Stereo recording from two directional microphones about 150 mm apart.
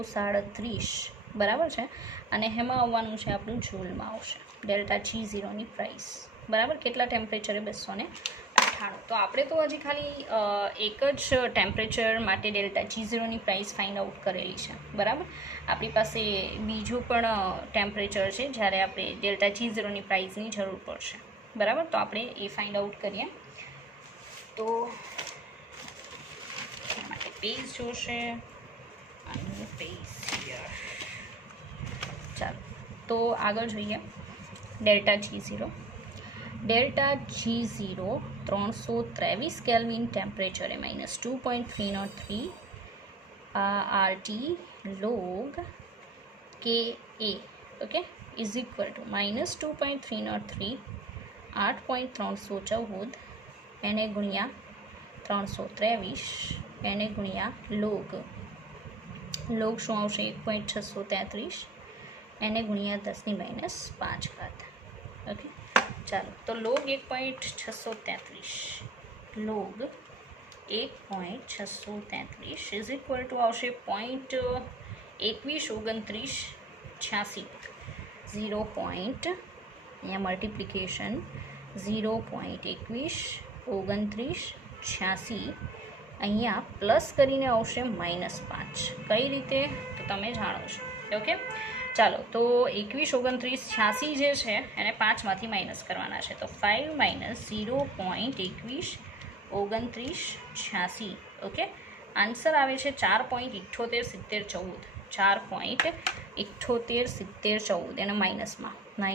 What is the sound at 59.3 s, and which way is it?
A woman's voice, 25° right (ahead or behind).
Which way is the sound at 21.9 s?
10° right (ahead or behind).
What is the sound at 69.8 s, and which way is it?
Speech, 15° right (ahead or behind).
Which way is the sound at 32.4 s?
15° right (ahead or behind).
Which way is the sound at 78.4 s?
20° right (ahead or behind).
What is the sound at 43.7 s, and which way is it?
A woman's voice, 25° right (ahead or behind).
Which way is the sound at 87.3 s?
20° right (ahead or behind).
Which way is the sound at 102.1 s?
10° right (ahead or behind).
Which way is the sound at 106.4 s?
20° right (ahead or behind).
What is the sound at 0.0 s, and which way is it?
Speech, 25° right (ahead or behind).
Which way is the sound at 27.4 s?
5° right (ahead or behind).